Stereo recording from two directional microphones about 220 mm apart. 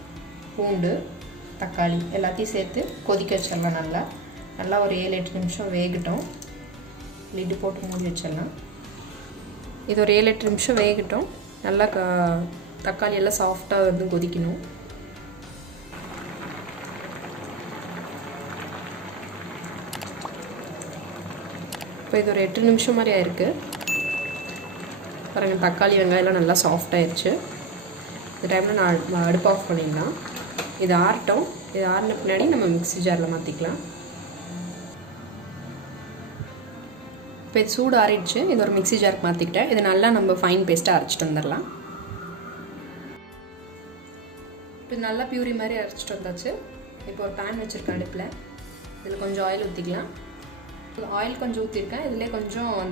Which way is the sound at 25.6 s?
50° right (ahead or behind).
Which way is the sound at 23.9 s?
Centre (ahead or behind).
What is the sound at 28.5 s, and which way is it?
Speech, 50° right (ahead or behind).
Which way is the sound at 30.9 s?
50° right (ahead or behind).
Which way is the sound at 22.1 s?
50° right (ahead or behind).